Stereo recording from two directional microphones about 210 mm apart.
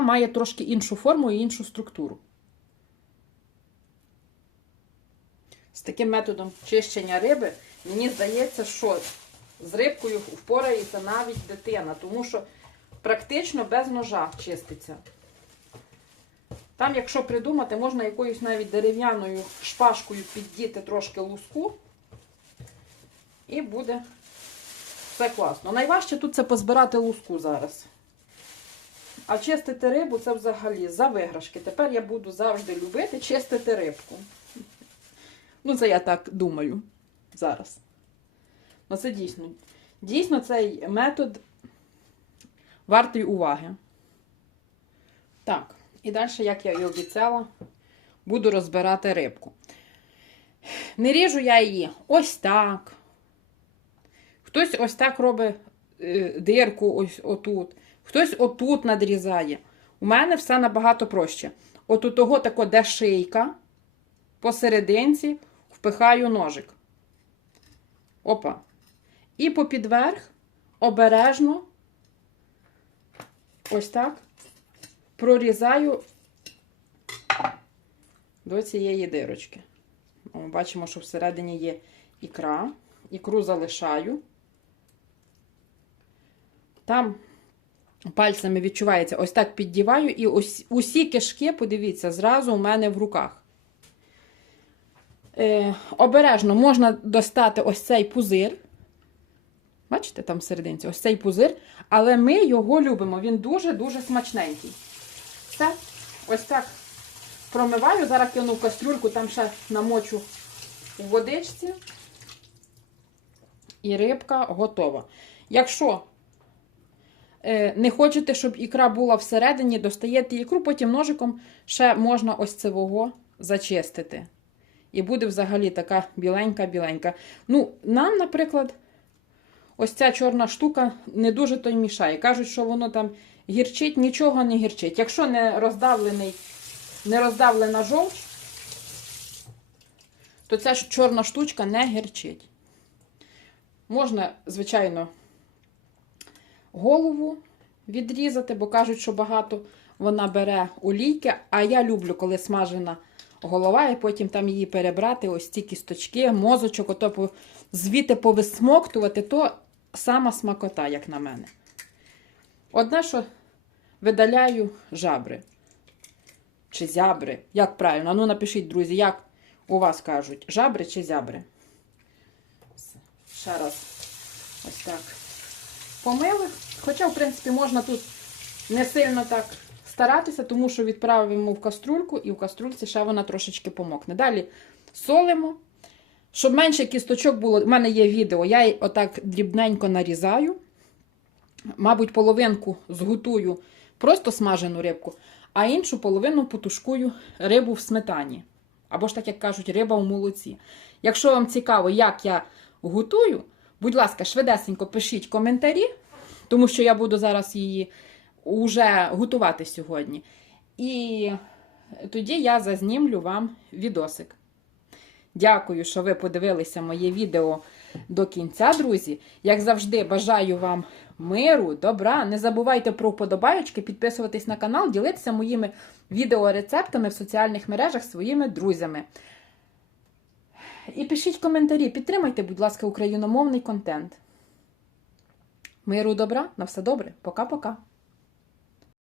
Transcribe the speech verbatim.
має трошки іншу форму і іншу структуру. З таким методом чищення риби, мені здається, що з рибкою впорається навіть дитина, тому що практично без ножа чиститься. Там, якщо придумати, можна якоюсь навіть дерев'яною шпажкою піддіти трошки луску, і буде все класно. Найважче тут це позбирати луску зараз. А чистити рибу це взагалі за виграшки. Тепер я буду завжди любити чистити рибку. Ну, це я так думаю зараз. Ну, це дійсно. Дійсно, цей метод вартий уваги. Так, і далі, як я і обіцяла, буду розбирати рибку. Не ріжу я її ось так. Хтось ось так робить е, дирку ось отут. Хтось отут надрізає. У мене все набагато проще. От у того тако, де шийка, посерединці впихаю ножик. Опа. І попід верх обережно ось так прорізаю до цієї дирочки. Ми бачимо, що всередині є ікра. Ікру залишаю. Там пальцями відчувається, ось так піддіваю, і ось усі кишки, подивіться, зразу у мене в руках. Е, обережно можна достати ось цей пузир. Бачите, там всерединці, ось цей пузир, але ми його любимо, він дуже-дуже смачненький. Все, ось так промиваю, зараз кину в кастрюльку, там ще намочу у водичці, і рибка готова. Якщо не хочете, щоб ікра була всередині, достаєте ікру, потім ножиком ще можна ось цього зачистити. І буде взагалі така біленька-біленька. Ну, нам, наприклад, ось ця чорна штука не дуже то й мішає. Кажуть, що воно там гірчить, нічого не гірчить. Якщо не роздавлений, не роздавлена жовч, то ця чорна штучка не гірчить. Можна, звичайно, голову відрізати, бо кажуть, що багато вона бере олійки, а я люблю, коли смажена голова, і потім там її перебрати, ось ці кісточки, мозочок, ото звідти повисмоктувати, то сама смакота, як на мене. Одне, що видаляю жабри. Чи зябри, як правильно? Ну, напишіть, друзі, як у вас кажуть, жабри чи зябри? Ще раз ось так помили. Хоча, в принципі, можна тут не сильно так старатися, тому що відправимо в каструльку, і в каструльці ще вона трошечки помокне. Далі солимо. Щоб менше кісточок було, в мене є відео, я її отак дрібненько нарізаю. Мабуть, половинку зготую просто смажену рибку, а іншу половину потушкую рибу в сметані. Або ж так, як кажуть, риба в молоці. Якщо вам цікаво, як я готую, будь ласка, швидесенько пишіть коментарі, тому що я буду зараз її вже готувати сьогодні. І тоді я зазнімлю вам відосик. Дякую, що ви подивилися моє відео до кінця, друзі. Як завжди, бажаю вам миру, добра. Не забувайте про вподобайочки, підписуватись на канал, ділитися моїми відеорецептами в соціальних мережах своїми друзями. І пишіть коментарі, підтримайте, будь ласка, україномовний контент. Миру, добра, на все добре. Пока-пока.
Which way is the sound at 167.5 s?
40° left (ahead or behind).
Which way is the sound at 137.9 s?
50° left (ahead or behind).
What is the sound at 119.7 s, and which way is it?
Speech, 40° left (ahead or behind).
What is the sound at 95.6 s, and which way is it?
Speech, 50° left (ahead or behind).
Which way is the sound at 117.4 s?
45° left (ahead or behind).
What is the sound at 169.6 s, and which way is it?
Speech, 50° left (ahead or behind).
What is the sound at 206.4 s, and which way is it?
A woman's voice, 25° left (ahead or behind).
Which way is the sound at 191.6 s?
50° left (ahead or behind).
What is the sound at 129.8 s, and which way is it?
Speech, 50° left (ahead or behind).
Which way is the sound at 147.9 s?
45° left (ahead or behind).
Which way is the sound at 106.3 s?
55° left (ahead or behind).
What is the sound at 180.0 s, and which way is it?
Speech, 55° left (ahead or behind).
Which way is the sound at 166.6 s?
50° left (ahead or behind).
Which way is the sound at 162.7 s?
55° left (ahead or behind).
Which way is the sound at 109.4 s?
50° left (ahead or behind).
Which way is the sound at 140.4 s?
60° left (ahead or behind).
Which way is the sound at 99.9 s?
35° left (ahead or behind).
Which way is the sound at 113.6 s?
55° left (ahead or behind).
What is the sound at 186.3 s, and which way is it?
Speech, 30° left (ahead or behind).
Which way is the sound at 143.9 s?
50° left (ahead or behind).